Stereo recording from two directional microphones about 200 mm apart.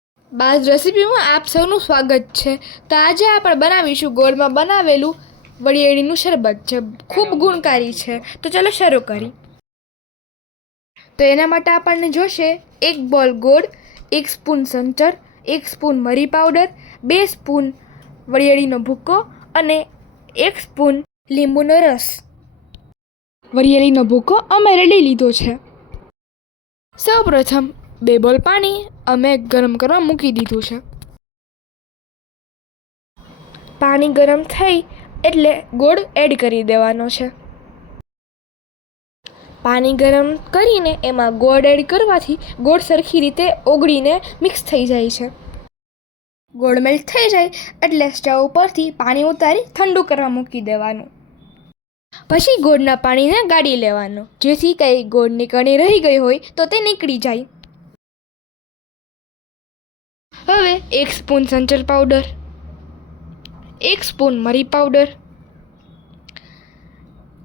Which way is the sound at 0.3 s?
50° left (ahead or behind).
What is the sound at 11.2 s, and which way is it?
A woman's voice, 45° left (ahead or behind).